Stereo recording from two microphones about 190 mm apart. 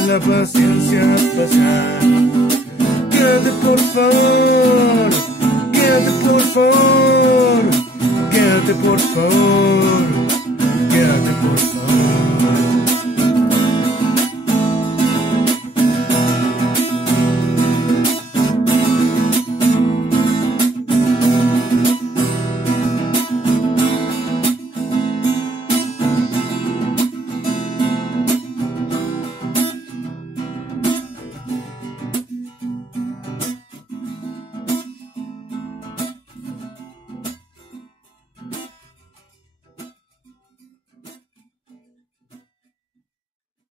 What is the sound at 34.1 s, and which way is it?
Music, 30° left (ahead or behind).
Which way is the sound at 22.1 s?
25° left (ahead or behind).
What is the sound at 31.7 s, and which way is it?
Guitar, 25° left (ahead or behind).